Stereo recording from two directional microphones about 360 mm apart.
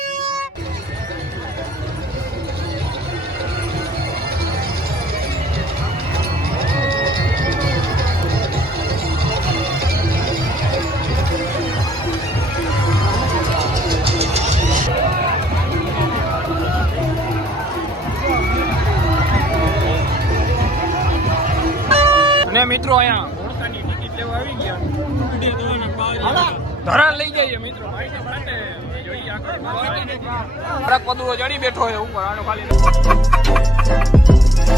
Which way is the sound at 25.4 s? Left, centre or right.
Centre.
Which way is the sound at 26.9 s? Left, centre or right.
Centre.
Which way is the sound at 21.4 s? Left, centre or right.
Right.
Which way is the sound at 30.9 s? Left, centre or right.
Centre.